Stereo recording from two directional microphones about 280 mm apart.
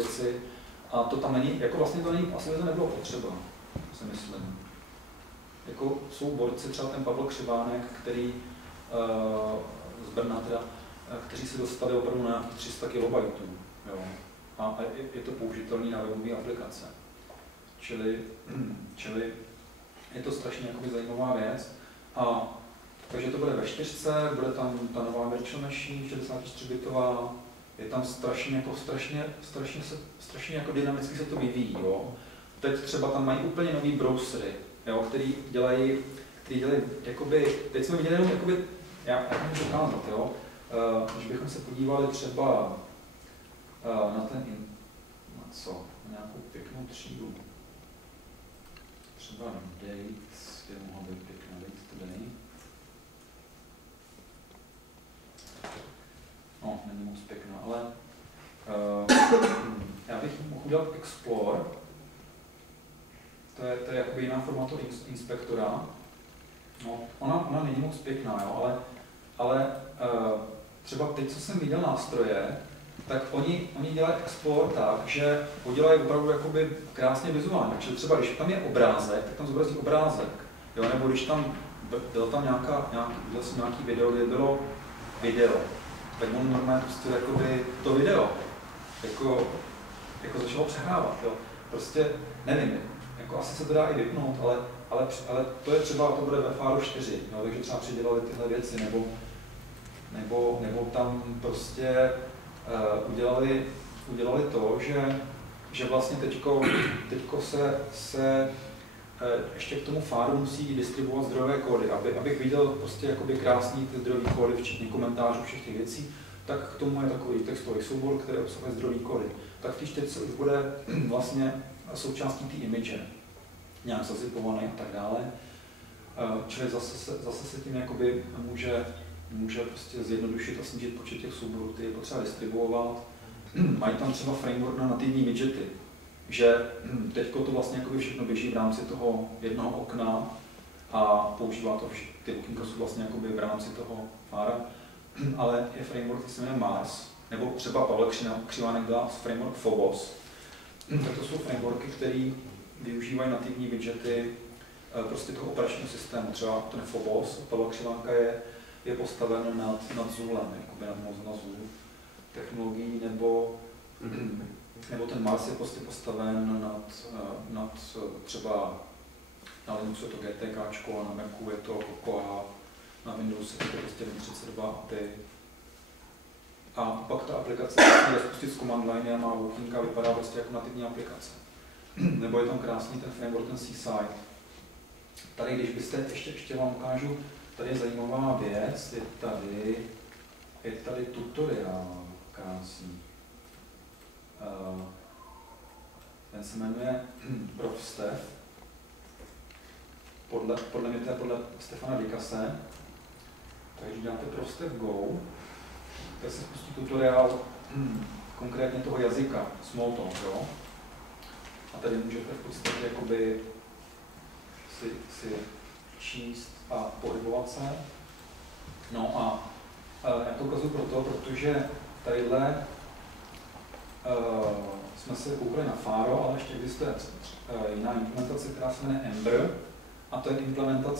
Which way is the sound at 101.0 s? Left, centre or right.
Centre.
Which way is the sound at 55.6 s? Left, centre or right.
Centre.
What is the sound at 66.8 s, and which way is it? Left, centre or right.
Speech, centre.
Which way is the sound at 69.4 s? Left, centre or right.
Centre.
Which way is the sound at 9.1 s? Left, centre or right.
Right.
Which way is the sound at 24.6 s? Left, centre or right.
Centre.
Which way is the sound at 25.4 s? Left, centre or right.
Centre.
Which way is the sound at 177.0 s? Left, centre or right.
Centre.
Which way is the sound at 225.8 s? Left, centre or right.
Right.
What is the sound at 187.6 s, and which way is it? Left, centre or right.
Speech, centre.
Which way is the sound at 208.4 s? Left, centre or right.
Centre.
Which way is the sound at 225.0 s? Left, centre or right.
Centre.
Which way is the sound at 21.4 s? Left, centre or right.
Centre.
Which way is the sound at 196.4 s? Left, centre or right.
Centre.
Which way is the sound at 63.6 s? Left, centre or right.
Centre.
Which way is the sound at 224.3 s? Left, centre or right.
Centre.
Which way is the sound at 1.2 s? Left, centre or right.
Centre.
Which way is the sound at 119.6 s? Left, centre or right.
Centre.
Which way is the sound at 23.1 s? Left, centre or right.
Centre.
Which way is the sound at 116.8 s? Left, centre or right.
Centre.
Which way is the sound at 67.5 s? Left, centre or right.
Centre.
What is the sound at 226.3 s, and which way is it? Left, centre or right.
A man's voice, centre.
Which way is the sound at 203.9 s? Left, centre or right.
Centre.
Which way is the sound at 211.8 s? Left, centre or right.
Centre.